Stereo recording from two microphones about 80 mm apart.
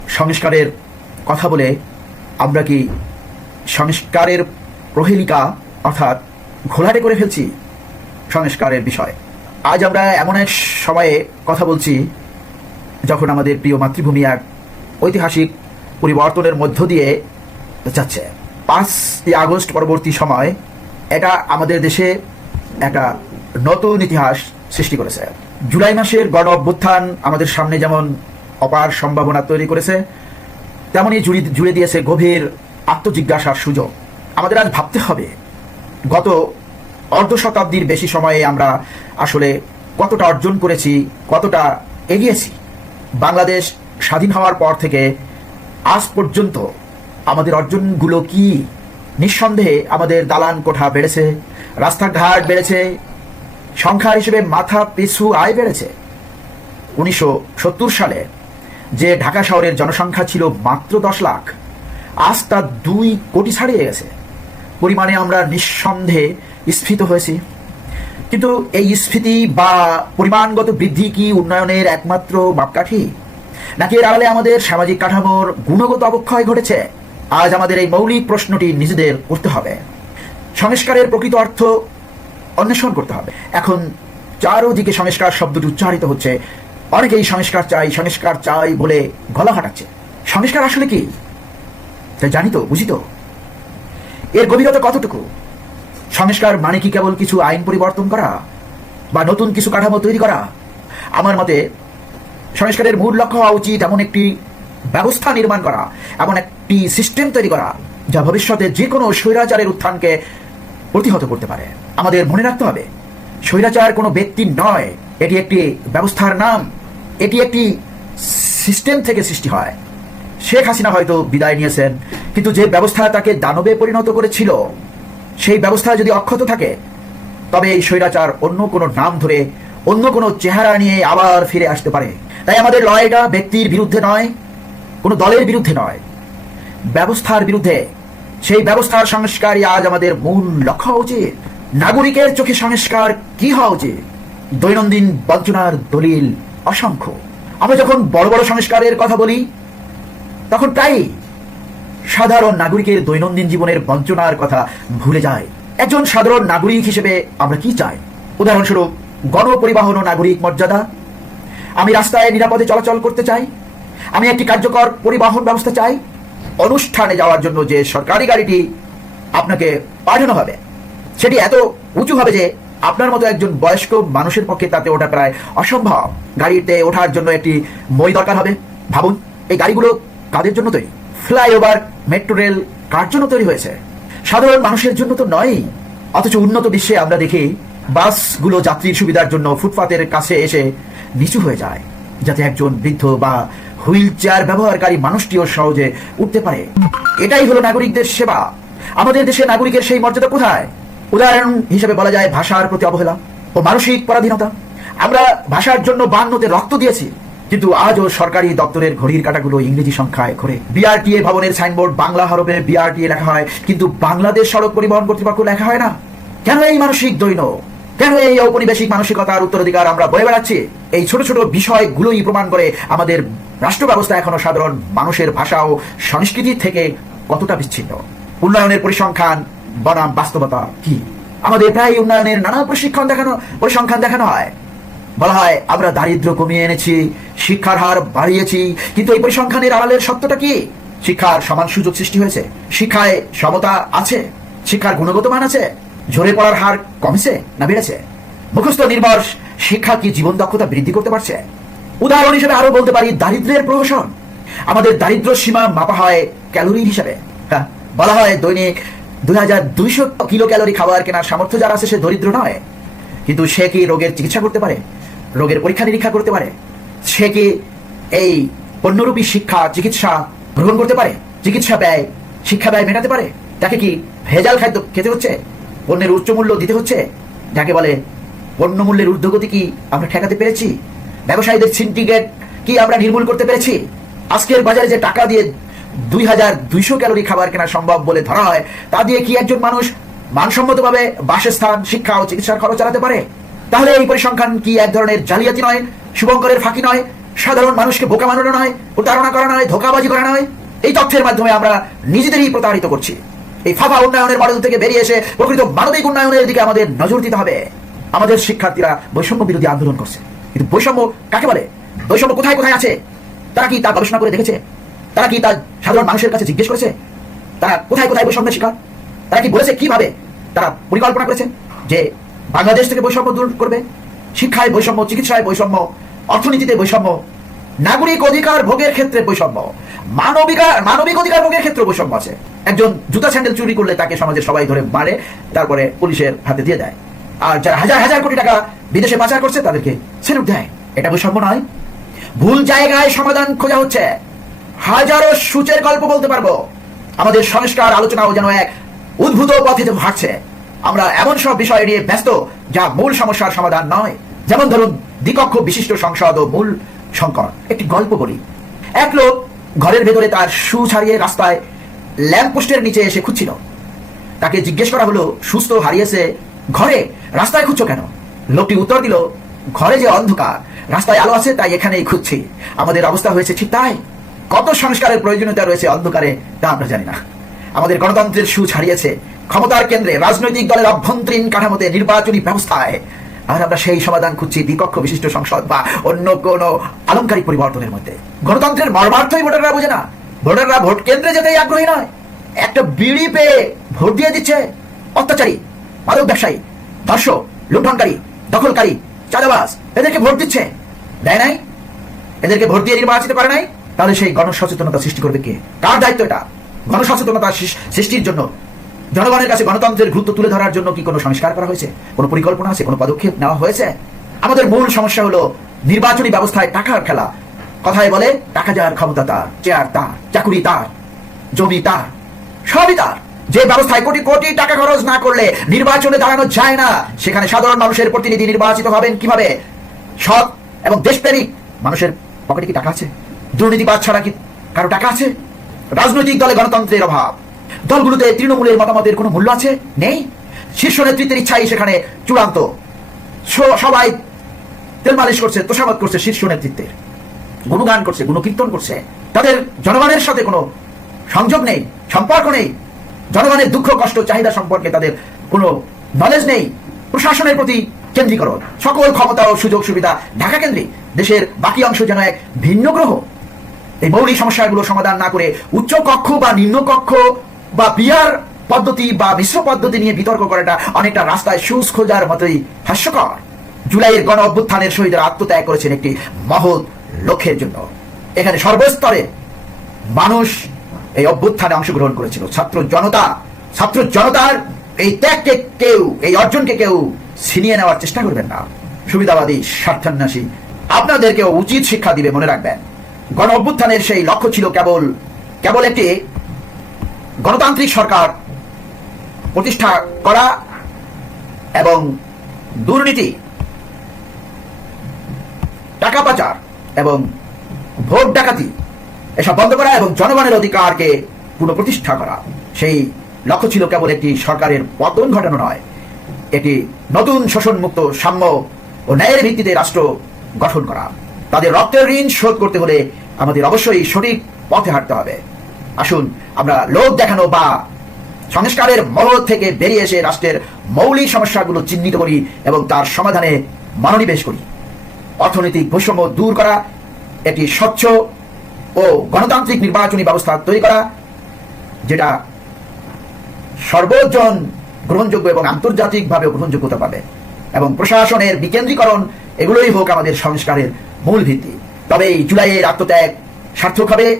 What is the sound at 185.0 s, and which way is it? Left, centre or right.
A man's voice, centre.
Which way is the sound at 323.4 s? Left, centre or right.
Centre.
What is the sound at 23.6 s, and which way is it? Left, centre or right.
A man's voice, centre.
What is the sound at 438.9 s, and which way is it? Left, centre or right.
A man's voice, centre.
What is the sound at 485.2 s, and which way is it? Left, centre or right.
Speech, centre.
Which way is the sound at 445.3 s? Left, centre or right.
Centre.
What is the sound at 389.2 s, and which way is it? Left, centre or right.
A man's voice, centre.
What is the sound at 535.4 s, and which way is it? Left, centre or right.
A man's voice, centre.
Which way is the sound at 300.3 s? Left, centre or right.
Centre.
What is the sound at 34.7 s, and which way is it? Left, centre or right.
A man's voice, centre.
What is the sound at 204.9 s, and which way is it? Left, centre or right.
A man's voice, centre.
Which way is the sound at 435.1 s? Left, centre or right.
Centre.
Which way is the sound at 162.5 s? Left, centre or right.
Centre.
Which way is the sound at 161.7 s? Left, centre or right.
Centre.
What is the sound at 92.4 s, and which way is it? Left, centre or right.
A woman's voice, centre.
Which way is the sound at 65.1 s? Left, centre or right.
Centre.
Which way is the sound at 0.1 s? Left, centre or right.
Centre.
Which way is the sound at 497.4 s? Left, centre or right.
Centre.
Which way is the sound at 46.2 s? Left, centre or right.
Centre.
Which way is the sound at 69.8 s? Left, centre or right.
Centre.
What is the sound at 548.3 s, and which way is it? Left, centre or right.
A man's voice, centre.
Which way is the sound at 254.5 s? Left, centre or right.
Centre.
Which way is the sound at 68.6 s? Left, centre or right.
Centre.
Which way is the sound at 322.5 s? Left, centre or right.
Centre.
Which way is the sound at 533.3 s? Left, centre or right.
Centre.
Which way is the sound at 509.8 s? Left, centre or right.
Centre.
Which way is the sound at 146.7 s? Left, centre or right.
Centre.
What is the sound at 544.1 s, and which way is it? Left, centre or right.
A man's voice, centre.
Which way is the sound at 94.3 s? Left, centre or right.
Centre.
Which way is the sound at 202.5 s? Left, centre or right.
Centre.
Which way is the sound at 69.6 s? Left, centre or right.
Centre.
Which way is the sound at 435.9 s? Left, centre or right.
Centre.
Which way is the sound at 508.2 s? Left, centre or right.
Centre.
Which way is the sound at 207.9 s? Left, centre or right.
Centre.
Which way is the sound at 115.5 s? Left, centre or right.
Centre.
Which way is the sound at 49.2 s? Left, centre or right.
Centre.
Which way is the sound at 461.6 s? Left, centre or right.
Centre.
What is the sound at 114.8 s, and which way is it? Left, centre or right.
Speech, centre.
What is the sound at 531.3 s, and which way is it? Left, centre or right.
A man's voice, centre.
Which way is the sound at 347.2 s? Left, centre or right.
Centre.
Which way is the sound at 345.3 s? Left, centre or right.
Centre.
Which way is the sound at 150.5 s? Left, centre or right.
Centre.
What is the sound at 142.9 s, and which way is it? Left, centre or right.
A man's voice, centre.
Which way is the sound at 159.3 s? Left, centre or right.
Centre.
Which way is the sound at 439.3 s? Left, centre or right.
Centre.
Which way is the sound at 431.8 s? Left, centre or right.
Centre.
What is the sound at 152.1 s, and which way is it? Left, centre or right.
A man's voice, centre.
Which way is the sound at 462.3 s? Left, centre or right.
Centre.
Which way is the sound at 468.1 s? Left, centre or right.
Right.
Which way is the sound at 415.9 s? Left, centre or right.
Centre.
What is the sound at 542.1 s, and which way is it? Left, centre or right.
A man's voice, centre.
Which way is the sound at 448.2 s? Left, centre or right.
Centre.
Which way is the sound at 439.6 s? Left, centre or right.
Centre.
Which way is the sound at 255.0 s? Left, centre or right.
Centre.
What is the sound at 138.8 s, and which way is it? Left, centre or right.
A man's voice, centre.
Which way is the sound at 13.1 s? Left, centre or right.
Centre.